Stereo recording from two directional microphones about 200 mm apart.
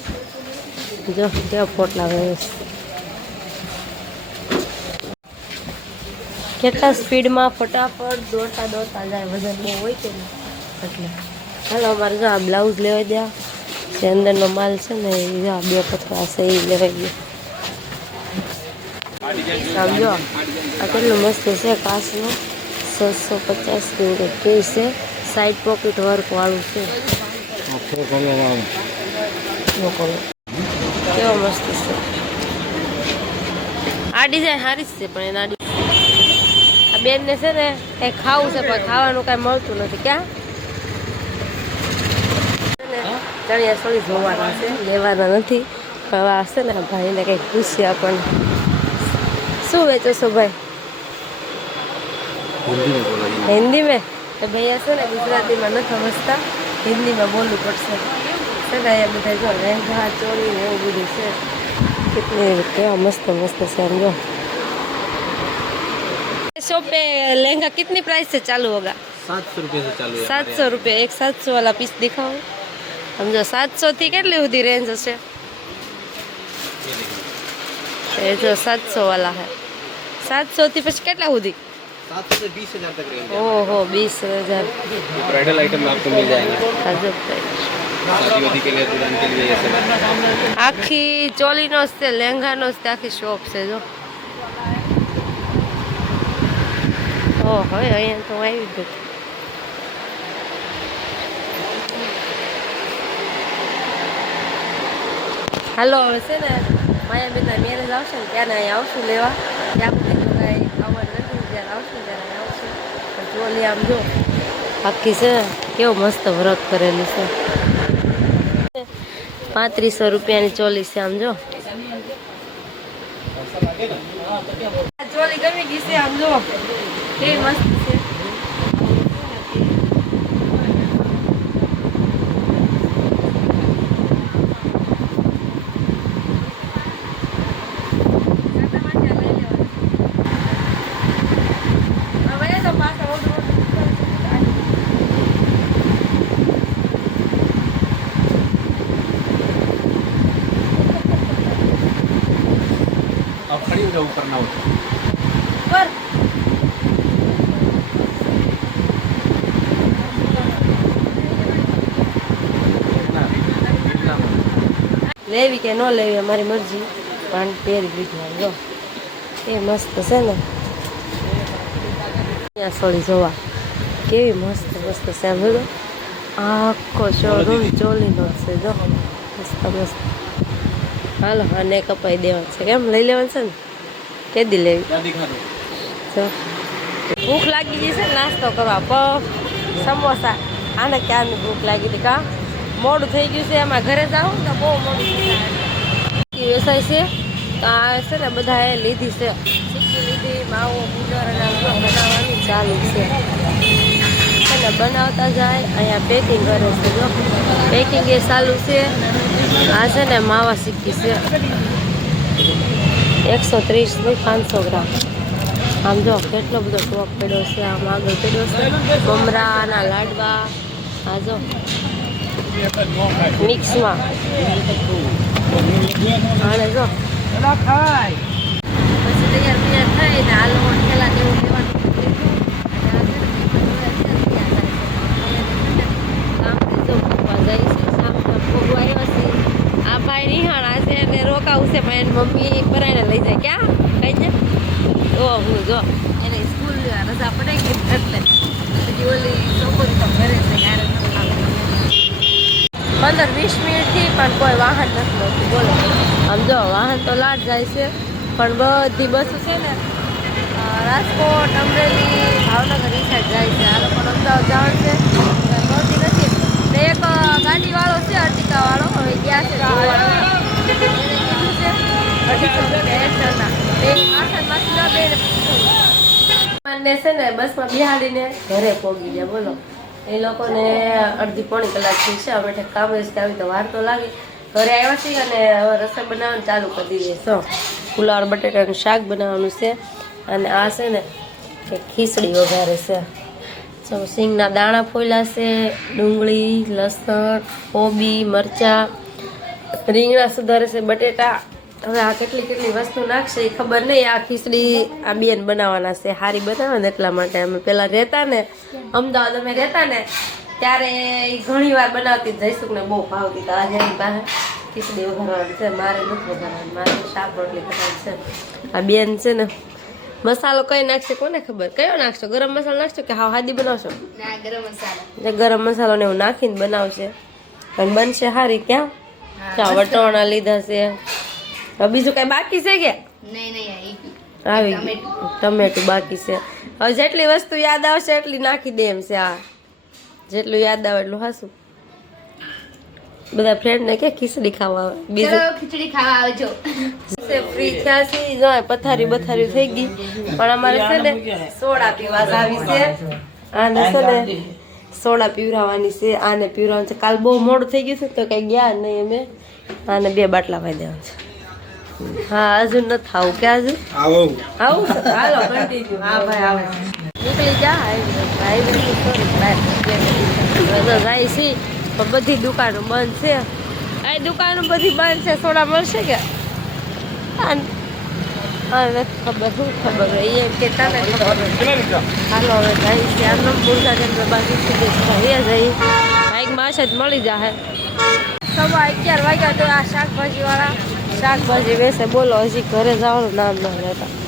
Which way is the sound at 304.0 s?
10° left (ahead or behind).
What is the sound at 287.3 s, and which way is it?
A woman's voice, centre (ahead or behind).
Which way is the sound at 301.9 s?
15° left (ahead or behind).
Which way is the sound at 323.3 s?
20° left (ahead or behind).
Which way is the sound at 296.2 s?
10° left (ahead or behind).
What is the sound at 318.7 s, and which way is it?
A woman's voice, 15° left (ahead or behind).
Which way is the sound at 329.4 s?
Centre (ahead or behind).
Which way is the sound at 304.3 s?
20° left (ahead or behind).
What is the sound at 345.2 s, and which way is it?
A woman's voice, centre (ahead or behind).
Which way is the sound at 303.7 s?
15° right (ahead or behind).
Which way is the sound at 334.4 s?
10° left (ahead or behind).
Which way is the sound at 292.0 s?
10° left (ahead or behind).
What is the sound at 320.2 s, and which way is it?
A woman's voice, 20° left (ahead or behind).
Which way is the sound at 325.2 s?
10° left (ahead or behind).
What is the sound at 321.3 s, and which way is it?
A woman's voice, 40° left (ahead or behind).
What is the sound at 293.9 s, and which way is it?
A woman's voice, 5° right (ahead or behind).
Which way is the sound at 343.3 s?
10° left (ahead or behind).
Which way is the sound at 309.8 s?
10° right (ahead or behind).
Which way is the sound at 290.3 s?
10° left (ahead or behind).